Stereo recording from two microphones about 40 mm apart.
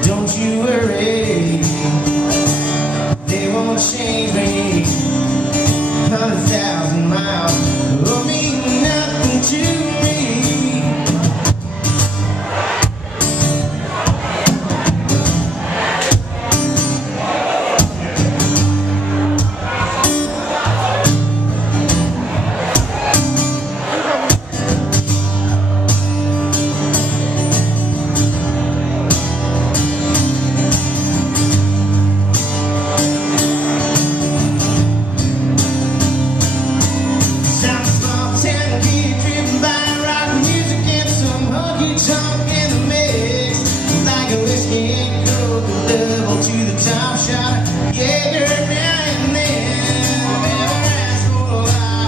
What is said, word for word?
Don't you worry, they won't change me. A thousand miles will mean nothing to me.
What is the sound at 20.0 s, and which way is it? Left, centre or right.
Music, left.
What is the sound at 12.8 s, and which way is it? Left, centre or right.
Music, left.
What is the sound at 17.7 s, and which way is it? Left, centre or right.
Music, left.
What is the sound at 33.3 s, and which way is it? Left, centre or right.
Music, left.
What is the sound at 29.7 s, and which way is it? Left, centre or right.
Music, left.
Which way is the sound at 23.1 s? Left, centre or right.
Left.